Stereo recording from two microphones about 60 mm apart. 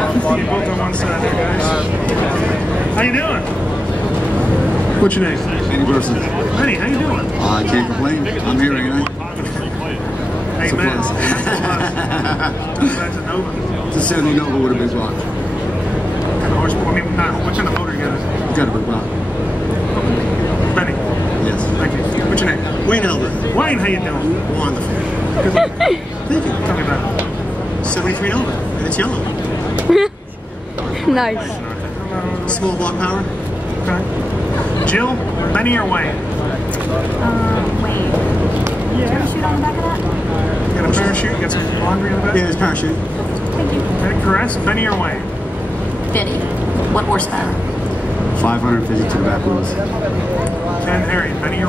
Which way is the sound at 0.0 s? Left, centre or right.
Left.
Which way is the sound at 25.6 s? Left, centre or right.
Centre.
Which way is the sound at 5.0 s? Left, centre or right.
Left.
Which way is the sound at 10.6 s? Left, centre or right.
Left.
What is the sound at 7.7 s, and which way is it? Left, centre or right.
Speech, centre.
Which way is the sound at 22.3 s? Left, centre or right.
Left.